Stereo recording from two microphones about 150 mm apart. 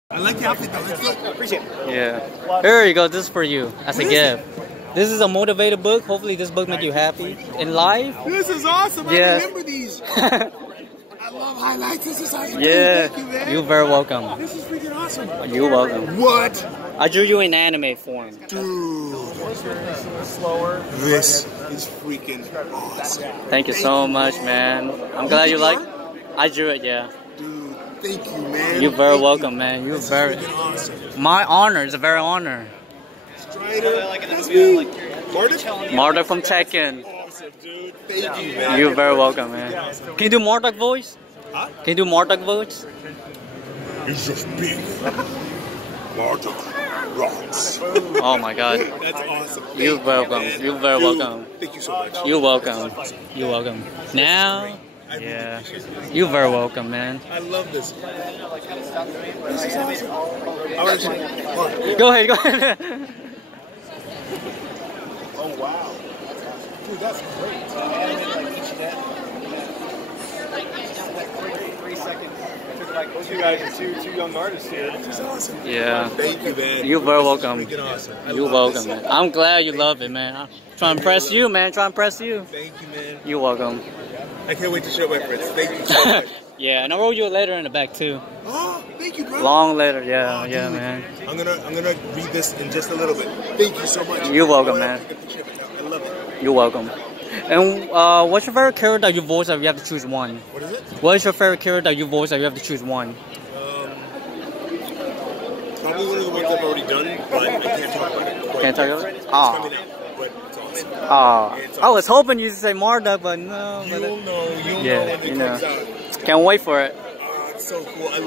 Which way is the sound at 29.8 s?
20° right (ahead or behind).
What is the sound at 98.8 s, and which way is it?
Speech, 30° right (ahead or behind).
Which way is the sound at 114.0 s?
35° right (ahead or behind).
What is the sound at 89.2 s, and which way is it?
Speech, 15° right (ahead or behind).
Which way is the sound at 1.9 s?
5° right (ahead or behind).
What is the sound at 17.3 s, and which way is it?
Speech, 45° right (ahead or behind).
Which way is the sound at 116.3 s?
15° right (ahead or behind).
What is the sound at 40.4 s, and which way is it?
Speech, 30° right (ahead or behind).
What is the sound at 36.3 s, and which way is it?
Speech, 25° right (ahead or behind).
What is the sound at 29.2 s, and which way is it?
Speech, 45° right (ahead or behind).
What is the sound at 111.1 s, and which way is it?
Speech, 20° right (ahead or behind).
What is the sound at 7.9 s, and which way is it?
Speech, 30° right (ahead or behind).